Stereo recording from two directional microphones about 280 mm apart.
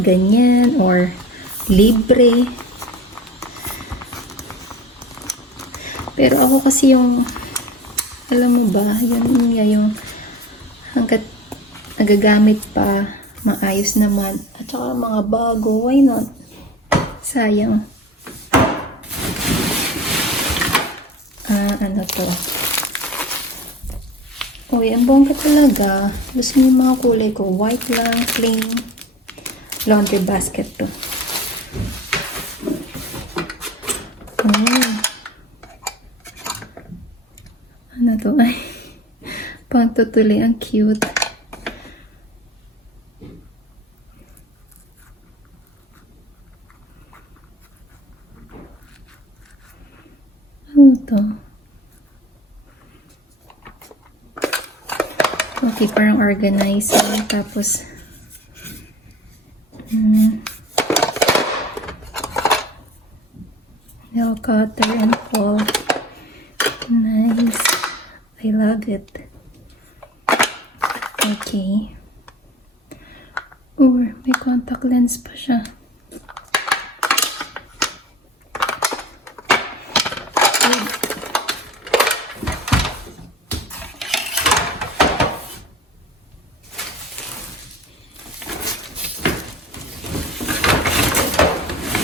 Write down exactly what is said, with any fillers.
ganyan or libre. Pero ako kasi yung, alam mo ba, yun nga yung hanggat nagagamit pa, maayos naman. At saka mga bago, why not? Sayang. Ah, ano to? Uy, ang bongga talaga. Gusto niyo yung mga kulay ko. White lang, plain. Laundry basket to. Oh. Ano to? Ay. Pang tutuloy. Ang cute. Ano to? Okay, parang organizer. Tapos, hmm, nail cutter and all. Nice. I love it. Okay. Or, may contact lens pa siya.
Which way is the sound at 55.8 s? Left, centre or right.
Left.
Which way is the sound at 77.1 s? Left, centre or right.
Centre.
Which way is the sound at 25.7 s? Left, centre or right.
Left.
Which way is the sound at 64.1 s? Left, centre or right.
Left.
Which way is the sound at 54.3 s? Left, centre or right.
Centre.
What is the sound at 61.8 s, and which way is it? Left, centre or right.
Scissors, centre.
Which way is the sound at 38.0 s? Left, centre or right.
Left.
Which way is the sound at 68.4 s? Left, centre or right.
Left.